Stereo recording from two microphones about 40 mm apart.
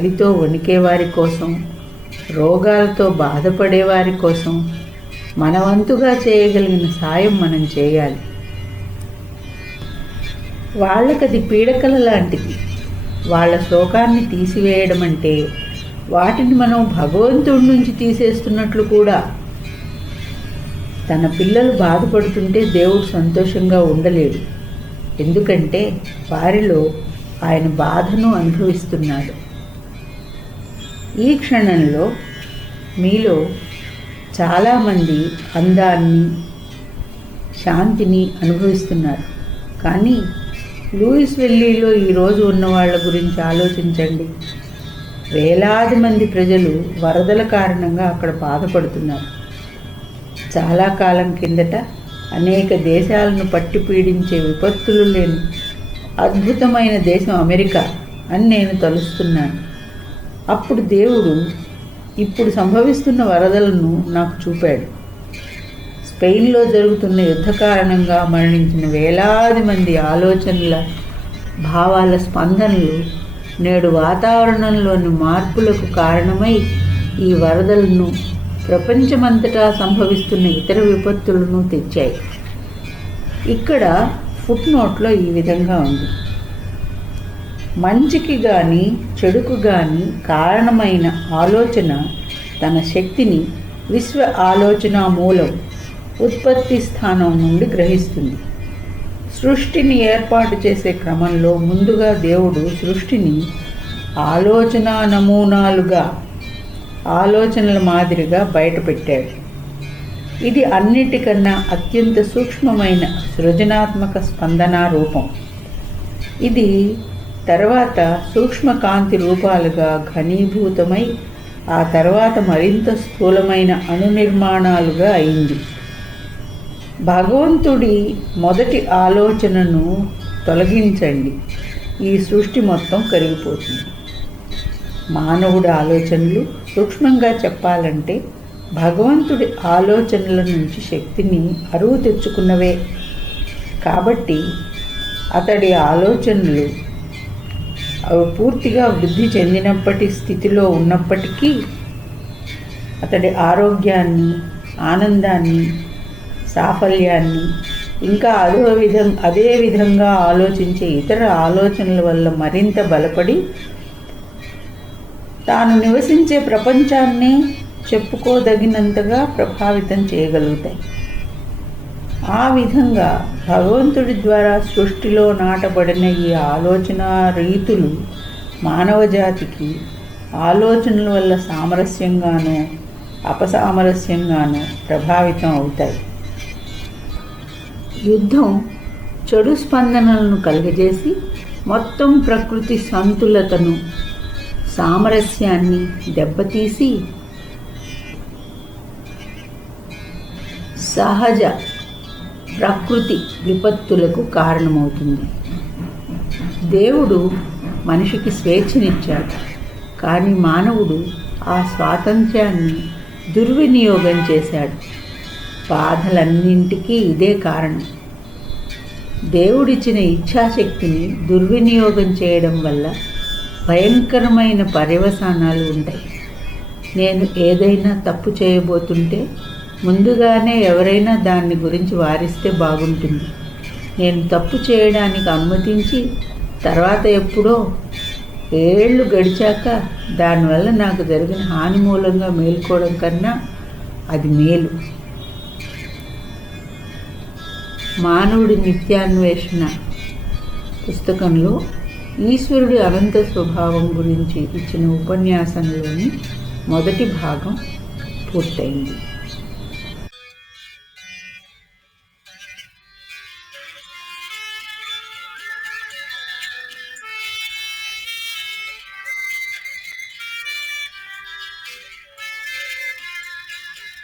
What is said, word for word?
చలితో వణికేవారి కోసం, రోగాలతో బాధపడేవారి కోసం మనవంతుగా చేయగలిగిన సాయం మనం చేయాలి. వాళ్ళకది పీడకల లాంటిది. వాళ్ళ శోకాన్ని తీసివేయడం అంటే వాటిని మనం భగవంతుడి నుంచి తీసేస్తున్నట్లు కూడా. తన పిల్లలు బాధపడుతుంటే దేవుడు సంతోషంగా ఉండలేడు. ఎందుకంటే వారిలో ఆయన బాధను అనుభవిస్తున్నాడు. ఈ క్షణంలో మీలో చాలామంది అందాన్ని, శాంతిని అనుభవిస్తున్నారు. కానీ లూయిస్ వెల్లీలో ఈరోజు ఉన్న వాళ్ళ గురించి ఆలోచించండి. వేలాది మంది ప్రజలు వరదల కారణంగా అక్కడ బాధపడుతున్నారు. చాలా కాలం కిందట అనేక దేశాలను పట్టి పీడించే విపత్తులు లేని అద్భుతమైన దేశం అమెరికా అని నేను తలుస్తున్నాను. అప్పుడు దేవుడు ఇప్పుడు సంభవిస్తున్న వరదలను నాకు చూపాడు. స్పెయిన్లో జరుగుతున్న యుద్ధ కారణంగా మరణించిన వేలాది మంది ఆలోచనల, భావాల స్పందనలు నేడు వాతావరణంలోని మార్పులకు కారణమై ఈ వరదలను, ప్రపంచమంతటా సంభవిస్తున్న ఇతర విపత్తులను తెచ్చాయి. ఇక్కడ ఫుట్ నోట్లో ఈ విధంగా ఉంది: మంచికి కానీ చెడుకు కానీ కారణమైన ఆలోచన తన శక్తిని విశ్వ ఆలోచన మూలం, ఉత్పత్తి స్థానం నుండి గ్రహిస్తుంది. సృష్టిని ఏర్పాటు చేసే క్రమంలో ముందుగా దేవుడు సృష్టిని ఆలోచన నమూనాలుగా, ఆలోచనల మాదిరిగా బయటపెట్టాడు. ఇది అన్నిటికన్నా అత్యంత సూక్ష్మమైన సృజనాత్మక స్పందన రూపం. ఇది తర్వాత సూక్ష్మకాంతి రూపాలుగా ఘనీభూతమై ఆ తర్వాత మరింత స్థూలమైన అణు నిర్మాణాలుగా అయింది. భగవంతుడి మొదటి ఆలోచనను తొలగించండి, ఈ సృష్టి మొత్తం కరిగిపోతుంది. మానవుడి ఆలోచనలు, సూక్ష్మంగా చెప్పాలంటే భగవంతుడి ఆలోచనల నుంచి శక్తిని అరువు తెచ్చుకున్నవే. కాబట్టి అతడి ఆలోచనలు అవి పూర్తిగా వృద్ధి చెందినప్పటి స్థితిలో ఉన్నప్పటికీ అతడి ఆరోగ్యాన్ని, ఆనందాన్ని, సాఫల్యాన్ని, ఇంకా అదో విధం అదే విధంగా ఆలోచించే ఇతర ఆలోచనల వల్ల మరింత బలపడి తాను నివసించే ప్రపంచాన్నే చెప్పుకోదగినంతగా ప్రభావితం చేయగలుగుతాయి. ఆ విధంగా భగవంతుడి ద్వారా సృష్టిలో నాటబడిన ఈ ఆలోచన రీతులు మానవజాతికి ఆలోచనల వల్ల సామరస్యంగానో అపసామరస్యంగానో ప్రభావితం అవుతాయి. యుద్ధం చెడు స్పందనలను కలుగజేసి మొత్తం ప్రకృతి సంతులతను, సామరస్యాన్ని దెబ్బతీసి సహజ ప్రకృతి విపత్తులకు కారణమవుతుంది. దేవుడు మనిషికి స్వేచ్ఛనిచ్చాడు, కానీ మానవుడు ఆ స్వాతంత్ర్యాన్ని దుర్వినియోగం చేశాడు. బాధలన్నింటికీ ఇదే కారణం. దేవుడిచ్చిన ఇచ్ఛాశక్తిని దుర్వినియోగం చేయడం వల్ల భయంకరమైన పర్యవసానాలు ఉంటాయి. నేను ఏదైనా తప్పు చేయబోతుంటే ముందుగానే ఎవరైనా దాన్ని గురించి వారిస్తే బాగుంటుంది. నేను తప్పు చేయడానికి అనుమతించి తర్వాత ఎప్పుడో ఏళ్ళు గడిచాక దానివల్ల నాకు జరిగిన హాని మూలంగా మేల్కోవడం కన్నా అది మేలు. మానవుడి నిత్యాన్వేషణ పుస్తకంలో ఈశ్వరుడి అనంత స్వభావం గురించి ఇచ్చిన ఉపన్యాసంలోని మొదటి భాగం పూర్తయింది.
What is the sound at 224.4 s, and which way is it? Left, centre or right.
Speech, centre.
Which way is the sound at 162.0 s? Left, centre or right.
Left.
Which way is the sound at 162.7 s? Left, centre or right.
Centre.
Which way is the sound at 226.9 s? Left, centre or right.
Centre.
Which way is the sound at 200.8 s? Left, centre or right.
Centre.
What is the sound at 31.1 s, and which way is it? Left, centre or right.
Speech, centre.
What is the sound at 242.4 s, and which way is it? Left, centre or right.
Speech, centre.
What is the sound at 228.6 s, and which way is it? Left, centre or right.
Speech, centre.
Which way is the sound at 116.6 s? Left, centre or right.
Left.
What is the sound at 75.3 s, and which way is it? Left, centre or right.
Speech, centre.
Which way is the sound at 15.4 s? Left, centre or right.
Centre.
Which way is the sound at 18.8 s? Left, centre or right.
Centre.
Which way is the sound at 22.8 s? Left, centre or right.
Centre.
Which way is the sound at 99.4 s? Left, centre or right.
Centre.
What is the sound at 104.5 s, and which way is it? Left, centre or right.
A woman's voice, centre.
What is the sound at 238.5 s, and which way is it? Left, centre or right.
Speech, centre.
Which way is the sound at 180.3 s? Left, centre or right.
Centre.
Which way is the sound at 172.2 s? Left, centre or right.
Centre.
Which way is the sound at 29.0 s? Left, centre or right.
Centre.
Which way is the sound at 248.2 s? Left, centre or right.
Centre.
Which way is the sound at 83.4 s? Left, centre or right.
Centre.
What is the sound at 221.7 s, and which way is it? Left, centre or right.
Speech, centre.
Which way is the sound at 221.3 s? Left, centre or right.
Centre.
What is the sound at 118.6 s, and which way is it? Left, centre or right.
Speech, centre.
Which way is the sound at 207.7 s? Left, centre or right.
Centre.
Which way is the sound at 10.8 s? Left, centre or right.
Centre.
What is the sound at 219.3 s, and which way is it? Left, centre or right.
Speech, centre.